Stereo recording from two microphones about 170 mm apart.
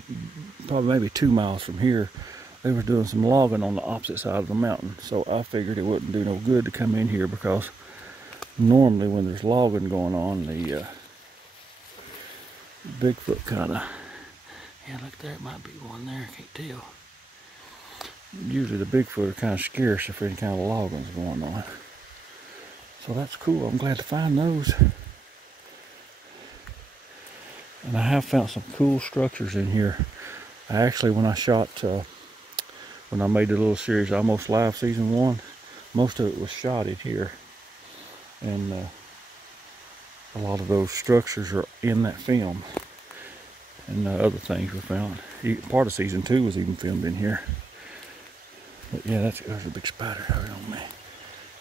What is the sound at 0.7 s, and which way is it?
Speech, 35° right (ahead or behind).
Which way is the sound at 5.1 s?
35° right (ahead or behind).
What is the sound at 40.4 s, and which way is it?
Speech, 15° right (ahead or behind).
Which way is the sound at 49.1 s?
10° right (ahead or behind).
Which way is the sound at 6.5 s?
15° right (ahead or behind).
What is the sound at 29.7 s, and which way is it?
Speech, 20° right (ahead or behind).